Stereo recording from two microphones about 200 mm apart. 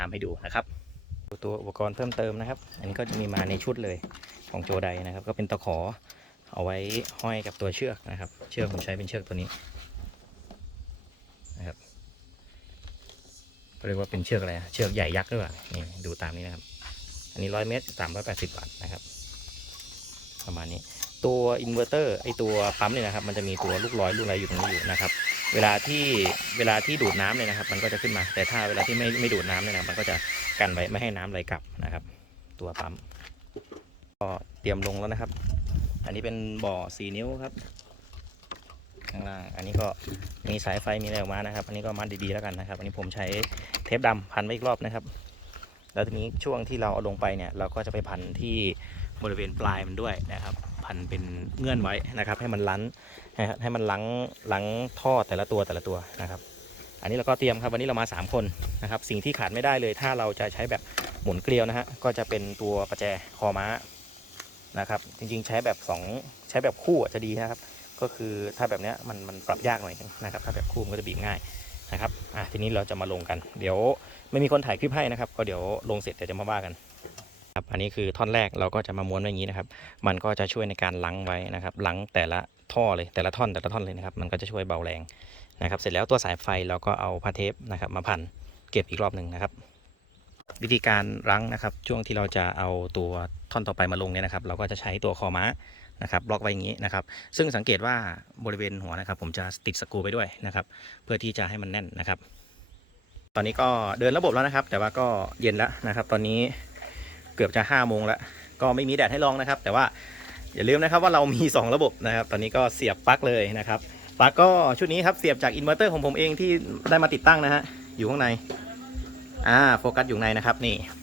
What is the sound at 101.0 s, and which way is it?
Speech, 30° left (ahead or behind).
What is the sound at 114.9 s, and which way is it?
Speech, centre (ahead or behind).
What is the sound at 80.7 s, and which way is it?
Speech, 5° left (ahead or behind).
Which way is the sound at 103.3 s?
Centre (ahead or behind).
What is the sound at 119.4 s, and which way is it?
Speech, centre (ahead or behind).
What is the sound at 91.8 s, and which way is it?
Speech, 30° left (ahead or behind).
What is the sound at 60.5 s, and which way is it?
Speech, 10° right (ahead or behind).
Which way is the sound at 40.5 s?
5° right (ahead or behind).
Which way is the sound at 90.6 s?
15° left (ahead or behind).